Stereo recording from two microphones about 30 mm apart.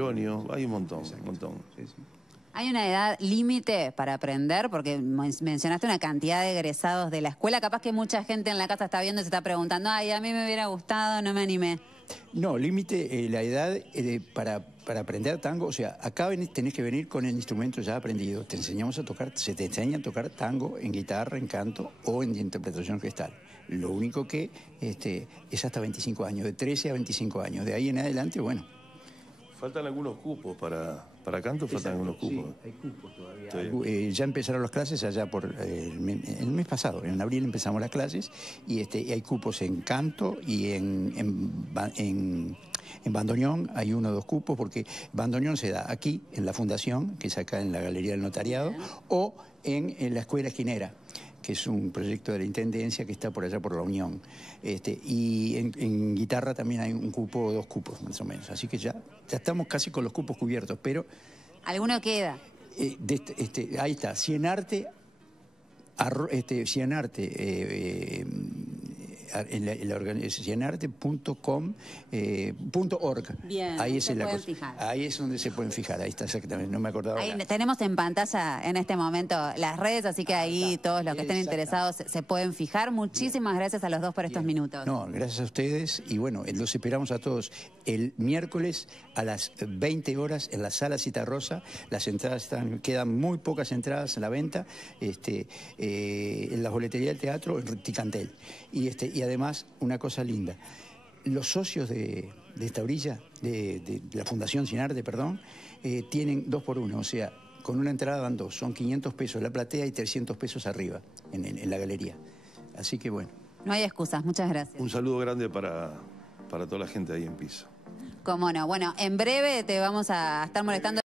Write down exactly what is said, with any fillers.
Hay un montón, un montón. Sí, sí. ¿Hay una edad límite para aprender? Porque mencionaste una cantidad de egresados de la escuela. Capaz que mucha gente en la casa está viendo y se está preguntando, ay, a mí me hubiera gustado, no me animé. No, límite, eh, la edad eh, para, para aprender tango, o sea, acá venís, tenés que venir con el instrumento ya aprendido. Te enseñamos a tocar, se te enseña a tocar tango en guitarra, en canto o en interpretación orquestal. Lo único que este, es hasta veinticinco años, de trece a veinticinco años. De ahí en adelante, bueno. Faltan algunos cupos para, para canto, faltan Exacto, algunos cupos. Sí, hay cupos todavía. Sí. Eh, ya empezaron las clases allá por eh, el, mes, el mes pasado, en abril empezamos las clases y, este, y hay cupos en canto y en, en, en, en bandoneón hay uno o dos cupos porque bandoneón se da aquí, en la fundación, que es acá en la Galería del Notariado, o en, en la Escuela Esquinera, que es un proyecto de la Intendencia que está por allá por la Unión. Este, y en, en guitarra también hay un cupo o dos cupos, más o menos. Así que ya, ya estamos casi con los cupos cubiertos, pero... ¿Alguno queda? Eh, de este, este, ahí está, Cienarte, arro, este, Cienarte, eh, eh, en la, en la, cienarte punto com eh, punto org. Bien, ahí es, la cosa. Ahí es donde se pueden fijar, ahí está exactamente, no me acordaba. Ahí tenemos en pantalla en este momento las redes, así que ahí ah, todos los que estén interesados se, se pueden fijar. Muchísimas Bien. gracias a los dos por estos Bien. minutos. No, gracias a ustedes y bueno, los esperamos a todos el miércoles a las veinte horas en la Sala Citarrosa. Las entradas están, quedan muy pocas entradas a la venta, este, eh, en la boletería del teatro, en Ticantel. Y, este, y además, una cosa linda, los socios de, de esta orilla, de, de, de la Fundación Cienarte, perdón, eh, tienen dos por uno, o sea, con una entrada van dos, son quinientos pesos la platea y trescientos pesos arriba, en, en, en la galería. Así que bueno. No hay excusas, muchas gracias. Un saludo grande para, para toda la gente ahí en piso. Cómo no. Bueno, en breve te vamos a estar molestando.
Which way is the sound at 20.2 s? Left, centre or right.
Right.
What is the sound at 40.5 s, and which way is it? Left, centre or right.
Speech, centre.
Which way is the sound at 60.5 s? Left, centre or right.
Right.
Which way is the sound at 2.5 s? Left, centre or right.
Centre.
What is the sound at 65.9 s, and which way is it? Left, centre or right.
Speech, right.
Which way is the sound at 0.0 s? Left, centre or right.
Centre.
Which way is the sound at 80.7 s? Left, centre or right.
Right.